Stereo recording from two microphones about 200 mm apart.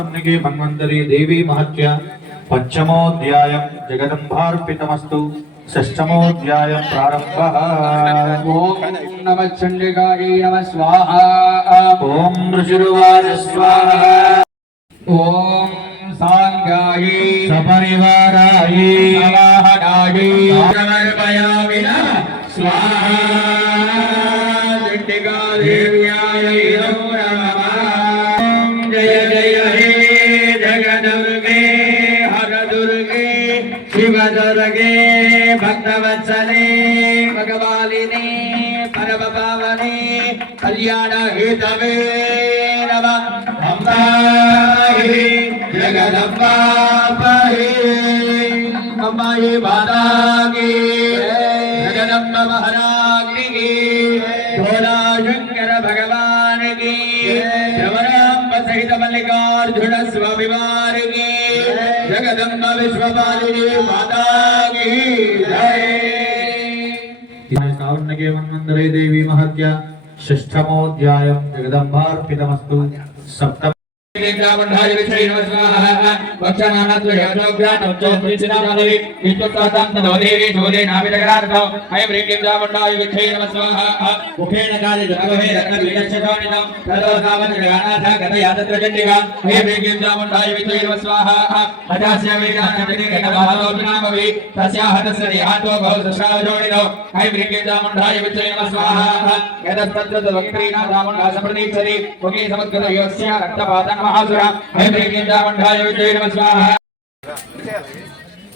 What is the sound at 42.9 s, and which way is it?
Music, 65° right (ahead or behind).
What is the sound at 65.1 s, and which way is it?
Chant, 65° right (ahead or behind).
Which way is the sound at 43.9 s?
55° right (ahead or behind).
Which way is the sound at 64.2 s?
65° right (ahead or behind).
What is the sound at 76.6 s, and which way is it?
A man's voice, 55° right (ahead or behind).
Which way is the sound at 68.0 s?
65° right (ahead or behind).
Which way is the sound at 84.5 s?
50° right (ahead or behind).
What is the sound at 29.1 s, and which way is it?
Chant, 65° right (ahead or behind).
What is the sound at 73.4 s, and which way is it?
Mantra, 65° right (ahead or behind).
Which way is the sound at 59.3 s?
60° right (ahead or behind).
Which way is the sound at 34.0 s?
65° right (ahead or behind).